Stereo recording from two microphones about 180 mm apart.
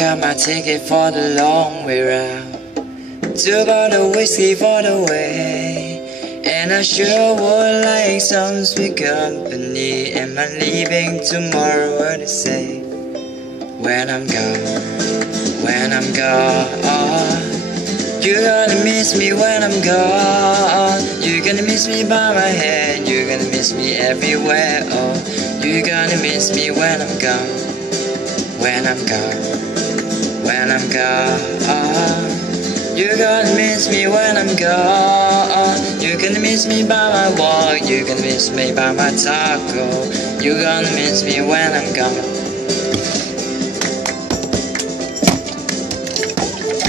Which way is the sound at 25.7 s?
40° right (ahead or behind).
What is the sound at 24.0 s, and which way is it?
Speech, 45° right (ahead or behind).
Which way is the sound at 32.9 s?
40° right (ahead or behind).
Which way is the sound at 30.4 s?
40° right (ahead or behind).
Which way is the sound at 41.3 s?
45° right (ahead or behind).